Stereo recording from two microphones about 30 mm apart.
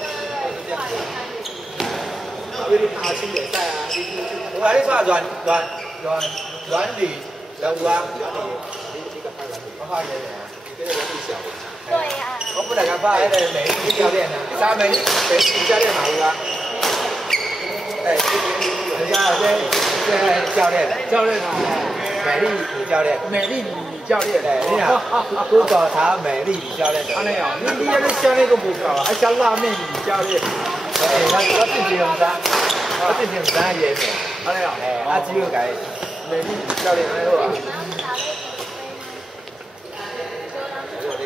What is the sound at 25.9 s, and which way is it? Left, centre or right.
Speech, right.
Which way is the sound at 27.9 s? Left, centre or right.
Right.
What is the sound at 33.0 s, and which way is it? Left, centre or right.
Speech, centre.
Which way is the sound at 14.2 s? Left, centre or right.
Right.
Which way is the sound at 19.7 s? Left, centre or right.
Centre.